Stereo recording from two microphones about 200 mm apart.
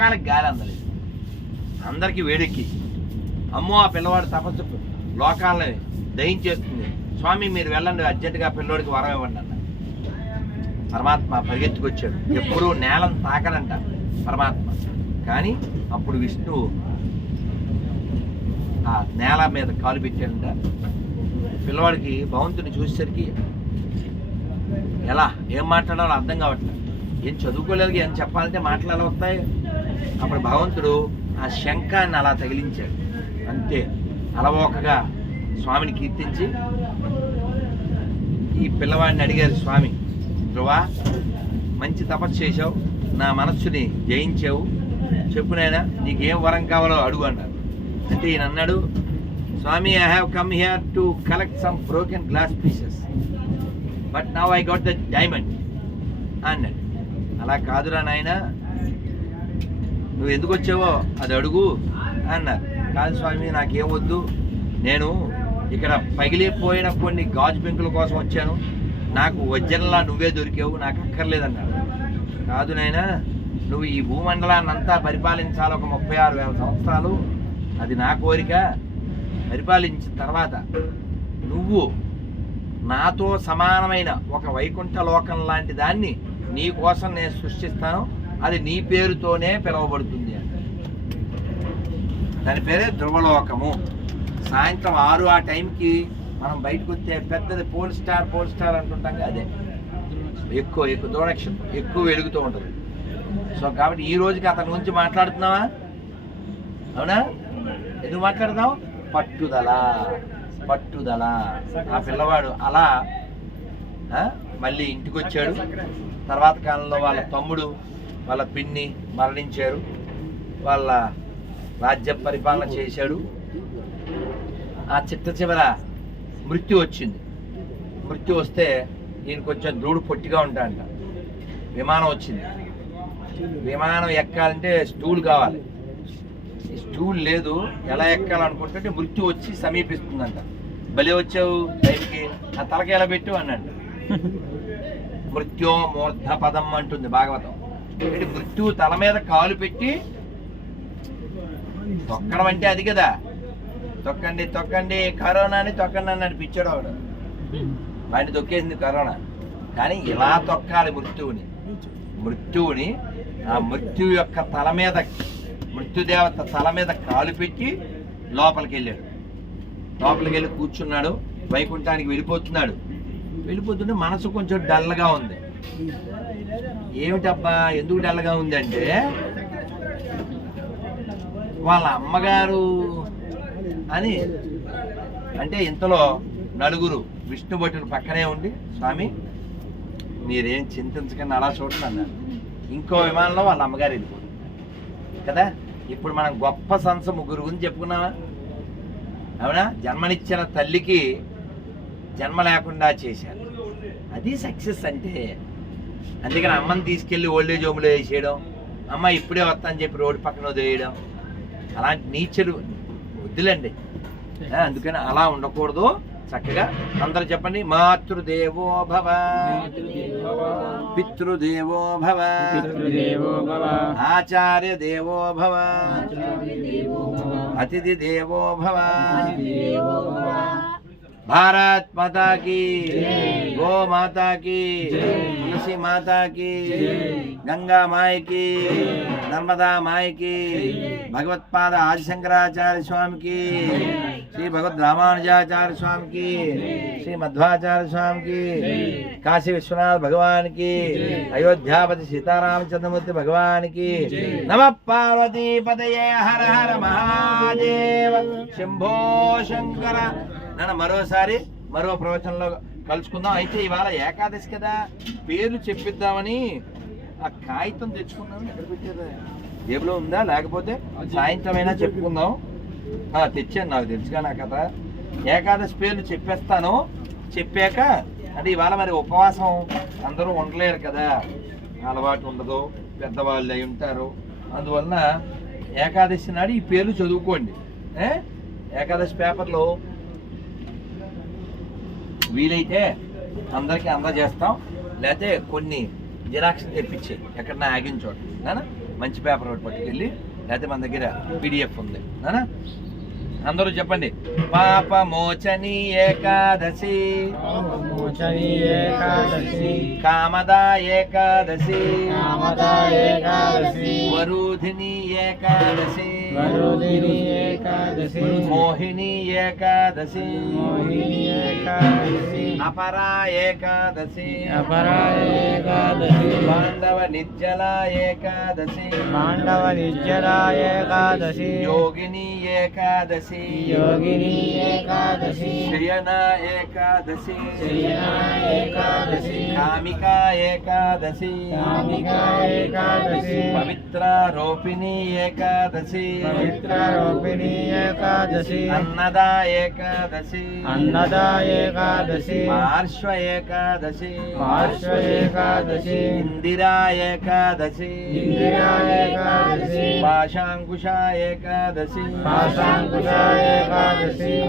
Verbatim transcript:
కానీ గాలి అందలేదు, అందరికీ వేడెక్కి అమ్మో ఆ పిల్లవాడు తపస్సు లోకాలని దయించేస్తుంది, స్వామి మీరు వెళ్ళండి అర్జెంటుగా పిల్లోడికి వరం ఇవ్వండి అన్న. పరమాత్మ పరిగెత్తుకొచ్చాడు. ఎప్పుడూ నేలను తాకనంట పరమాత్మ, కానీ అప్పుడు విష్ణువు ఆ నేల మీద కాలు పెట్టాడంట. పిల్లవాడికి భగవంతుని చూసేసరికి ఎలా ఏం మాట్లాడాలో అర్థం కావట్లేదు. ఏం చదువుకోలేదు, ఏం చెప్పాలంటే మాట్లాడాలి వస్తాయి. అప్పుడు భగవంతుడు ఆ శంఖాన్ని అలా తగిలించాడు. అంతే అలవోకగా స్వామిని కీర్తించి ఈ పిల్లవాడిని అడిగారు స్వామి, ధ్రువా మంచి తపస్సు చేసావు, నా మనస్సుని జయించావు, చెప్పునైనా నీకేం వరం కావాలో అడుగు అన్నారు. అంటే ఈయన అన్నాడు, స్వామి I have come here to collect some broken glass pieces but now I got the diamond అన్నాడు. అలా కాదురా నాయన, నువ్వు ఎందుకు వచ్చావో అది అడుగు అన్నారు. కాదు స్వామి నాకేం వద్దు, నేను ఇక్కడ పగిలిపోయిన కొన్ని గాజు పెంకుల కోసం వచ్చాను, నాకు వజ్రంలా నువ్వే దొరికావు, నాకు అక్కర్లేదన్నాడు. కాదు నాయనా, నువ్వు ఈ భూమండలాన్ని అంతా పరిపాలించాలి ఒక ముప్పై ఆరు వేల సంవత్సరాలు, అది నా కోరిక. పరిపాలించిన తర్వాత నువ్వు నాతో సమానమైన ఒక వైకుంఠ లోకం లాంటి దాన్ని నీ కోసం నేను సృష్టిస్తాను, అది నీ పేరుతోనే పిలువబడుతుంది అంట. దాని పేరే ధ్రువలోకము. సాయంత్రం ఆరు ఆ టైంకి మనం బయటకు వస్తే పెద్దది పోల్ స్టార్ పోల్ స్టార్ అంటుంటాం, అదే ఎక్కువ ఎక్కువ దూరక్షం ఎక్కువ వెలుగుతూ ఉంటుంది. సో కాబట్టి ఈ రోజుకి అతని గురించి మాట్లాడుతున్నావా? అవునా? ఎందుకు మాట్లాడదాం? పట్టుదల పట్టుదల. ఆ పిల్లవాడు అలా మళ్ళీ ఇంటికి వచ్చాడు. తర్వాత కాలంలో వాళ్ళ తమ్ముడు వాళ్ళ పిన్ని మరణించారు, వాళ్ళ రాజ్య పరిపాలన చేశాడు. ఆ చిట్ట చివర మృత్యు వచ్చింది. మృత్యు వస్తే ఈయన కొంచెం దూడు పొట్టిగా ఉంటాడంట. విమానం వచ్చింది. విమానం ఎక్కాలంటే స్టూల్ కావాలి, స్టూల్ లేదు. ఎలా ఎక్కాలనుకుంటుంటే మృత్యు వచ్చి సమీపిస్తుందంట. బలి వచ్చావు టైంకి, ఆ తలకి ఎలా పెట్టు అన్నాడు. మృత్యో మూర్ధ పదం అంటుంది భాగవతం. మృత్యు తల మీద కాలు పెట్టి తొక్కడం అంటే అది కదా. తొక్కండి తొక్కండి కరోనాని తొక్కండి అని నడిపించాడు వాడు. వాడిని తొక్కేసింది కరోనా. కానీ ఇలా తొక్కాలి మృత్యువుని. మృత్యువుని ఆ మృత్యువు యొక్క తల మీద, మృత్యుదేవత తల మీద కాలు పెట్టి లోపలికి వెళ్ళాడు. లోపలికి వెళ్ళి కూర్చున్నాడు. వైకుంఠానికి వెళ్ళిపోతున్నాడు. వెళ్ళిపోతుంటే మనసు కొంచెం డల్గా ఉంది. ఏమిటబ్బా ఎందుకు డల్గా ఉంది అంటే, వాళ్ళ అమ్మగారు అని అంటే ఇంతలో నలుగురు విష్ణు భటులు పక్కనే ఉండి, స్వామి మీరేం చింతించకండి అలా చూడండి అన్నారు. ఇంకో విమానంలో వాళ్ళ అమ్మగారు వెళ్ళిపోతుంది. కదా. ఇప్పుడు మనం గొప్ప సంస ముగ్గురు గురించి చెప్పుకున్నామా? అవునా? జన్మనిచ్చిన తల్లికి జన్మ లేకుండా చేశారు, అది సక్సెస్ అంటే. అందుకని అమ్మని తీసుకెళ్ళి ఓల్డేజ్ హోమ్లో వేసేయడం, అమ్మ ఇప్పుడే వస్తా అని చెప్పి రోడ్డు పక్కన వదిలేయడం, అలాంటి నేచర్ వద్దులండి. అందుకని అలా ఉండకూడదు. చక్కగా అందరూ చెప్పండి, మాతృదేవో భవ, పితృదేవో భవ, ఆచార్య దేవో భవ, అతిథి దేవో భవ. భారత్ మాతా కీ, గో మాతా కీ, తులసి మాతా కీ, గంగా మాయ కీ, నర్మదా మాయ కీ, భగవత్పాద ఆదిశంకరాచార్య స్వామికి, శ్రీ భగవద్ రామానుజాచార్య స్వామికి, శ్రీ మధ్వాచార్య స్వామికి, కాశీ విశ్వనాథ భగవానికి, అయోధ్యాపతి సీతారామచంద్రమూర్తి భగవానికి. నమ పార్వతీ పతయే హర హర మహాదేవ శంభో శంకర. నన్ను మరోసారి మరో ప్రవచనంలో కలుసుకుందాం. అయితే ఇవాళ ఏకాదశి కదా, పేర్లు చెప్పిద్దామని ఆ కాగితం తెచ్చుకుందాం. ఎక్కడ పెట్టారు? జేబులో ఉందా? లేకపోతే సాయంత్రం అయినా చెప్పుకుందాం. తెచ్చాను, నాకు తెలుసుగా నా కథ. ఏకాదశి పేర్లు చెప్పేస్తాను. చెప్పాక అంటే ఇవాళ మరి ఉపవాసం అందరూ ఉండలేరు కదా, అలవాటు ఉండదు, పెద్దవాళ్ళు అయి ఉంటారు. అందువలన ఏకాదశి నాడు ఈ పేర్లు చదువుకోండి. ఏకాదశి పేపర్లో వీలైతే అందరికీ అందజేస్తాం, లేకపోతే కొన్ని జిరాక్స్ తెప్పించి ఎక్కడన్నా ఆగిన చోట నానా మంచి పేపర్ ఒకటి పట్టుకెళ్ళి, లేకపోతే మన దగ్గర పీడిఎఫ్ ఉంది నానా. అందరూ చెప్పండి, పాపమోచని ఏకాదశి, కామదా ఏకాదశి, వరుధిని ఏకాదశి, మోహిని ఏకాదశి, అపరా ఏకాదశి, పాండవ నిర్జల ఏకాదశి, పాండవ నిర్జల ఏకాదశి, యోగిని ఏకాదశి, యోగిని ఏకాదశి, శయన ఏకాదశి, శయన ఏకాదశి, కామికా ఏకాదశి, కామికా ఏకాదశి, పవిత్ర రూపిణి ఏకాదశి, పవిత్ర రూపిణి ఏకాదశి, అన్నదా ఏకాదశి, అన్నదా ఏకాదశి, పార్శ్వ ఏకాదశి, పార్శ్వ ఏకాదశి, ఇందిరా ఏకాదశి, ఇందిరా ఏకాదశి, పాశాంకుశ ఏకాదశి, పాశాంకుశ ఏకాదశి,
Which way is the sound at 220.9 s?
65° right (ahead or behind).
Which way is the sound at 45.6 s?
5° left (ahead or behind).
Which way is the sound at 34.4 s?
5° left (ahead or behind).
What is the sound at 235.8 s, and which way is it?
Speech, 65° right (ahead or behind).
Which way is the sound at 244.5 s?
70° right (ahead or behind).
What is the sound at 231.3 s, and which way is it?
A man's voice, centre (ahead or behind).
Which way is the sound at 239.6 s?
65° right (ahead or behind).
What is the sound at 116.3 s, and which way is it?
A man's voice, 5° left (ahead or behind).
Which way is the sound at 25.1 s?
5° left (ahead or behind).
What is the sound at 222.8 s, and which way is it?
Speech, 5° left (ahead or behind).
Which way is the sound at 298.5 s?
10° left (ahead or behind).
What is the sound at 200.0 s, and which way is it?
A man's voice, 5° left (ahead or behind).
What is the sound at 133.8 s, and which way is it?
A man's voice, centre (ahead or behind).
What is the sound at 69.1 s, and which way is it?
Speech, 5° left (ahead or behind).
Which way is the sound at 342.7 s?
5° left (ahead or behind).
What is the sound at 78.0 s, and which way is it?
Speech, 10° left (ahead or behind).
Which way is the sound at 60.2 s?
5° left (ahead or behind).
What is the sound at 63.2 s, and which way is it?
Speech, 10° left (ahead or behind).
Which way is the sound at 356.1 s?
5° right (ahead or behind).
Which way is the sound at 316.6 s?
20° right (ahead or behind).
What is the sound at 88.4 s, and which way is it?
Speech, 5° left (ahead or behind).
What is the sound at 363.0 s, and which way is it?
Mantra, 10° right (ahead or behind).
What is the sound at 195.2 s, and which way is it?
A man's voice, 5° left (ahead or behind).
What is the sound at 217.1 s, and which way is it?
Speech, 5° left (ahead or behind).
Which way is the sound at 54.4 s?
10° left (ahead or behind).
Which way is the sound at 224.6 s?
25° right (ahead or behind).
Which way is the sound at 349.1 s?
Centre (ahead or behind).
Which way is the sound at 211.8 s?
5° left (ahead or behind).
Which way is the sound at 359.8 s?
Centre (ahead or behind).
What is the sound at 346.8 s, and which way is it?
Mantra, 5° right (ahead or behind).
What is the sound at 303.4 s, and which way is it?
Music, centre (ahead or behind).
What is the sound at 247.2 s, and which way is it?
A man's voice, 5° right (ahead or behind).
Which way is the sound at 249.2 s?
10° left (ahead or behind).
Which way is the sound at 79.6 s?
10° left (ahead or behind).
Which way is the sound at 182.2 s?
Centre (ahead or behind).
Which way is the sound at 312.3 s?
20° left (ahead or behind).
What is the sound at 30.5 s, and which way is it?
Speech, 5° left (ahead or behind).